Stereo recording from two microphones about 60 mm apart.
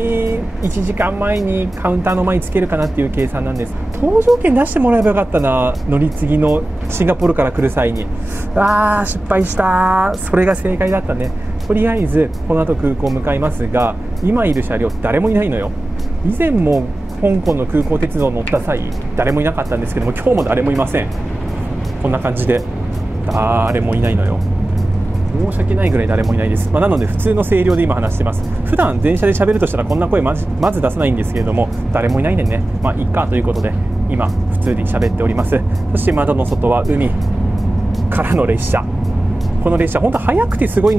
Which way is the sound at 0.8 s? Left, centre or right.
Right.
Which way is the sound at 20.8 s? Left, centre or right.
Right.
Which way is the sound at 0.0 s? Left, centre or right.
Right.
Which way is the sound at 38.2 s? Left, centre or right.
Right.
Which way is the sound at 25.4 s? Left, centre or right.
Right.